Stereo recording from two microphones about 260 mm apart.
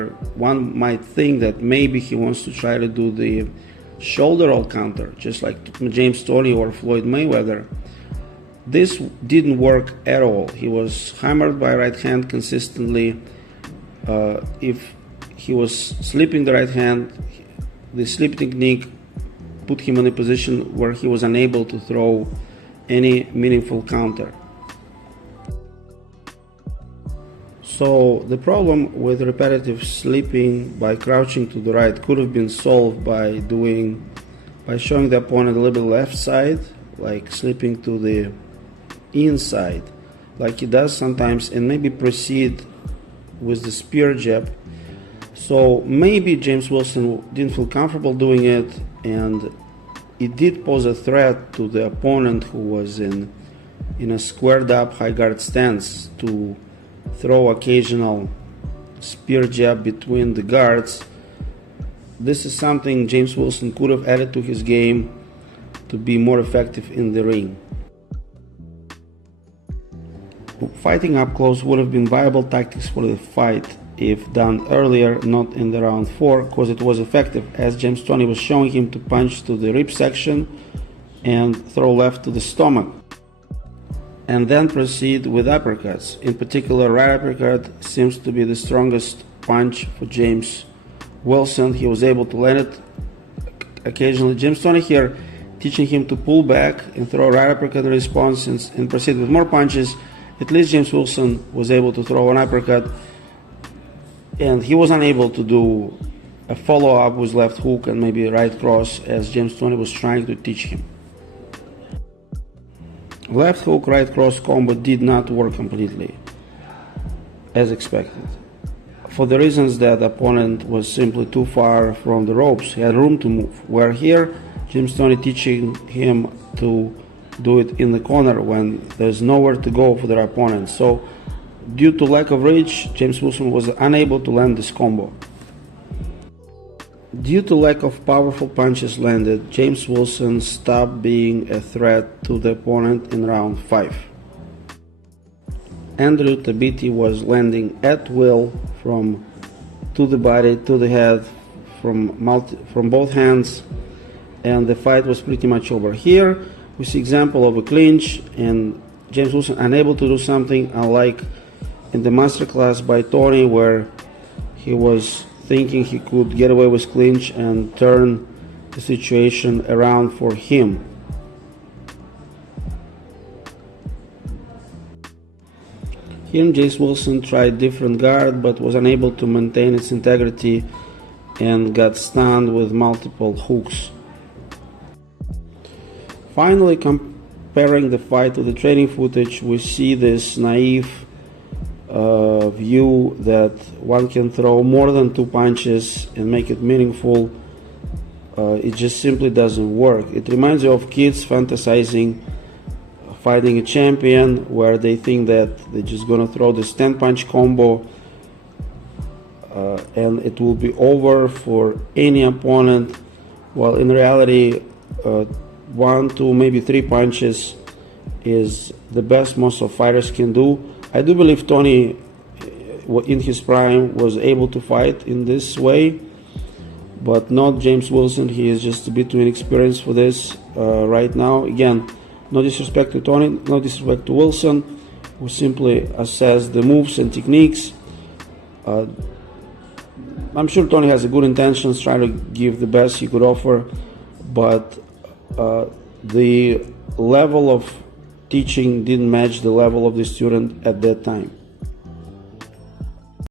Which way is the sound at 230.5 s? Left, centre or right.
Right.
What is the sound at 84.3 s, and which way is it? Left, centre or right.
Speech, right.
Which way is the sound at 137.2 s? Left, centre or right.
Right.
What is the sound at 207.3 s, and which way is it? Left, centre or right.
Speech, right.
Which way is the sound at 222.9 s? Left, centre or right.
Right.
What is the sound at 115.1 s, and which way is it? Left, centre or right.
A man's voice, right.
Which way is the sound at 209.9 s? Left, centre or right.
Right.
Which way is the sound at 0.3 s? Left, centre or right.
Right.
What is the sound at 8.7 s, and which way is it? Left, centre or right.
A man's voice, right.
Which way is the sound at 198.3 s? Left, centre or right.
Right.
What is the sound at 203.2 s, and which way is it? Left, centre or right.
Speech, right.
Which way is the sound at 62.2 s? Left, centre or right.
Right.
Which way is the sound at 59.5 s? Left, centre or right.
Right.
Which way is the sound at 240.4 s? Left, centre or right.
Right.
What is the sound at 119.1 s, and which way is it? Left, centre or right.
A man's voice, right.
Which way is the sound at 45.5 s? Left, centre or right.
Right.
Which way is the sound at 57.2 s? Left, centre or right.
Right.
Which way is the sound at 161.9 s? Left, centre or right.
Right.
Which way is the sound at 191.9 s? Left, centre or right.
Right.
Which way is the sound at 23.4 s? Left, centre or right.
Right.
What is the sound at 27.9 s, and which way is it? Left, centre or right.
Speech, right.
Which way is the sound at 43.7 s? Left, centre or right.
Right.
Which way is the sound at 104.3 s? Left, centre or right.
Right.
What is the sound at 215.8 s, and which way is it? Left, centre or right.
Speech, right.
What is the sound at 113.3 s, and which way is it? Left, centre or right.
Speech, right.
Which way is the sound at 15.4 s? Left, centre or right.
Right.